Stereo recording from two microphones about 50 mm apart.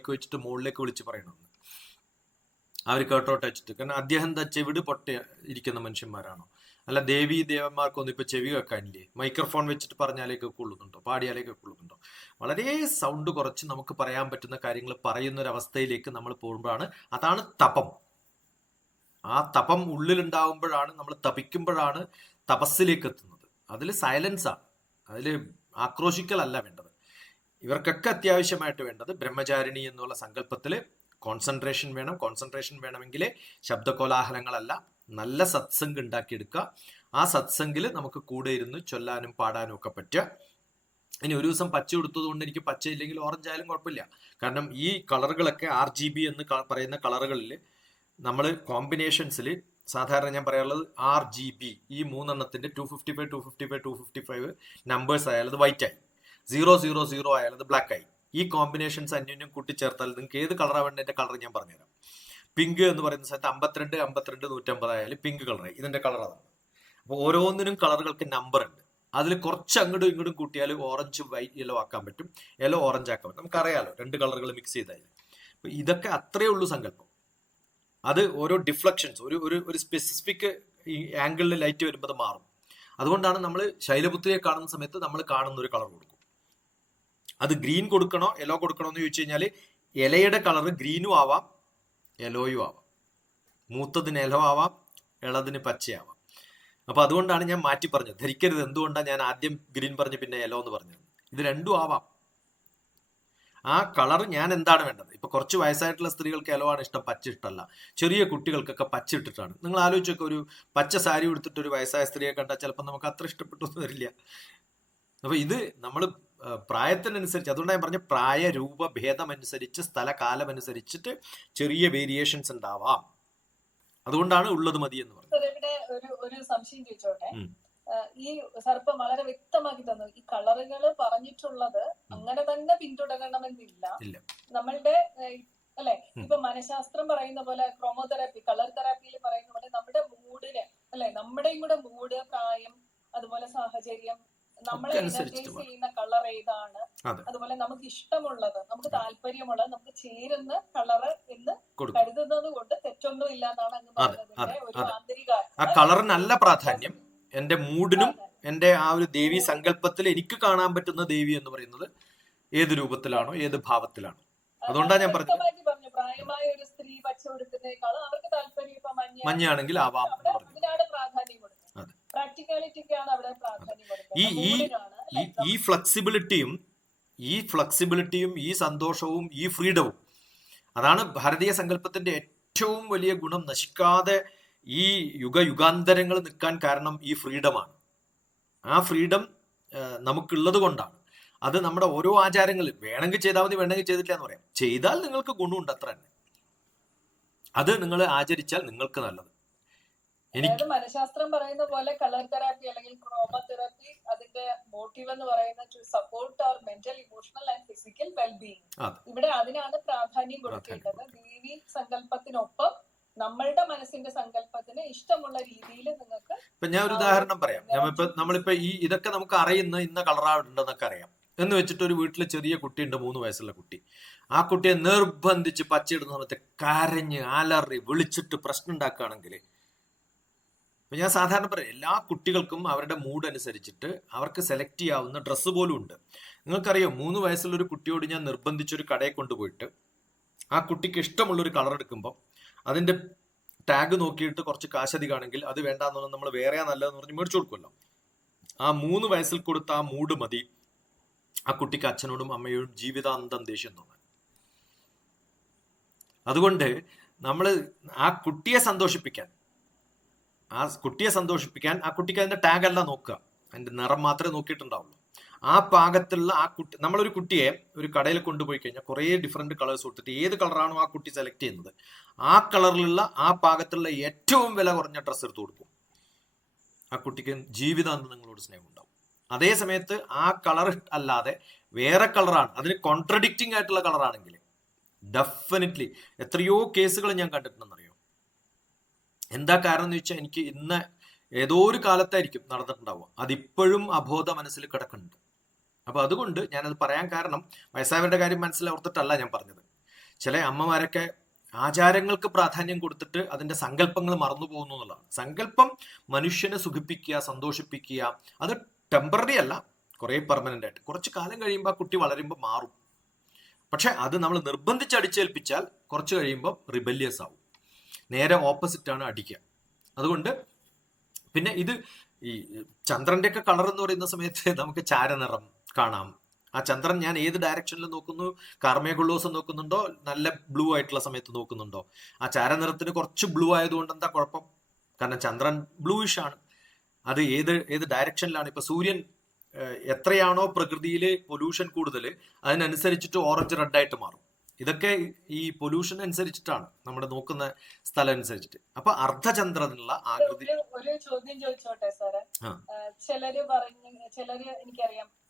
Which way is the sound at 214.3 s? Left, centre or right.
Left.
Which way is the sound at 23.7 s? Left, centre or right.
Centre.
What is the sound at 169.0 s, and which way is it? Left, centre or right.
A man's voice, centre.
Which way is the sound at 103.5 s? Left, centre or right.
Centre.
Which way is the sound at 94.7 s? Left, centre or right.
Centre.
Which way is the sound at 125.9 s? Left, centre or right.
Left.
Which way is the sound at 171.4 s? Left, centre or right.
Centre.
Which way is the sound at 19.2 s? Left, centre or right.
Centre.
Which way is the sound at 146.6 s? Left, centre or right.
Centre.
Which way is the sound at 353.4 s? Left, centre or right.
Centre.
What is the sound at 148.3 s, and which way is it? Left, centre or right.
Speech, centre.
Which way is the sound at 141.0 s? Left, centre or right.
Centre.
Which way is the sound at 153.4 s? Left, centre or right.
Centre.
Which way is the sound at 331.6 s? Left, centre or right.
Centre.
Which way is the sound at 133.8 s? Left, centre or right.
Centre.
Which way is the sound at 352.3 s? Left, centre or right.
Centre.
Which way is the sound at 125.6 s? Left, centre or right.
Centre.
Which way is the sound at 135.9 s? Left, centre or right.
Centre.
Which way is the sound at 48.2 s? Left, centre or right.
Centre.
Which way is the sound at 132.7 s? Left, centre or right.
Centre.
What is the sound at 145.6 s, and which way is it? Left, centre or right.
Speech, centre.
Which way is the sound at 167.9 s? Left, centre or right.
Centre.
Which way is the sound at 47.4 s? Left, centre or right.
Centre.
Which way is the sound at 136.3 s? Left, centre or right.
Centre.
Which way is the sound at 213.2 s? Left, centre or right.
Centre.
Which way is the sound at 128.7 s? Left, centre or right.
Centre.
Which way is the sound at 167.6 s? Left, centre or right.
Left.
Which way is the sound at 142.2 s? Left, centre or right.
Centre.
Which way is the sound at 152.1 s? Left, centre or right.
Centre.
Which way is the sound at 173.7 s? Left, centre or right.
Centre.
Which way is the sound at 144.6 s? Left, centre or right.
Centre.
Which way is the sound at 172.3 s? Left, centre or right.
Left.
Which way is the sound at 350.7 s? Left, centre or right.
Left.